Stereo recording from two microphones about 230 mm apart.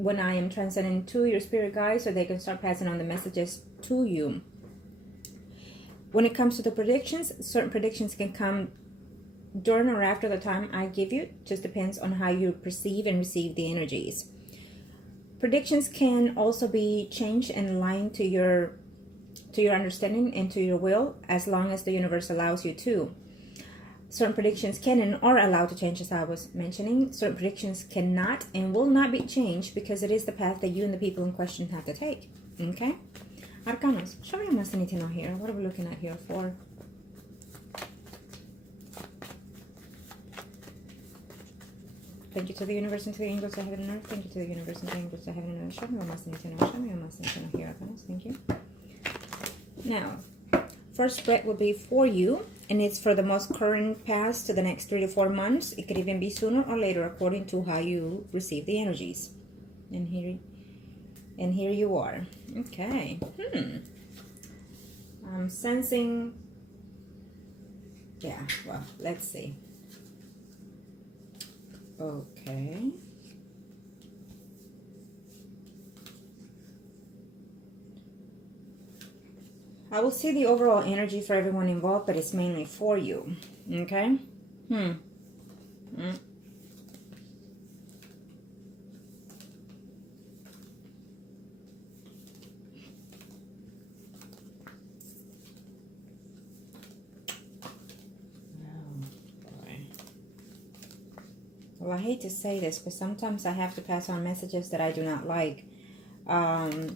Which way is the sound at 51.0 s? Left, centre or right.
Left.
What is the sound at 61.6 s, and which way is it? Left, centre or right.
Speech, left.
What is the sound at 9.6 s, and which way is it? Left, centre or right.
Speech, centre.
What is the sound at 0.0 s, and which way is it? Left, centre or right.
Speech, centre.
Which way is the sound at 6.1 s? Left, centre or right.
Left.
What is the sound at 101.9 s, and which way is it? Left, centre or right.
Speech, left.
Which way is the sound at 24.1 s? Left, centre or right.
Centre.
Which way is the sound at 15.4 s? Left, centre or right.
Centre.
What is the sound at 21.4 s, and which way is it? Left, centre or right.
Speech, centre.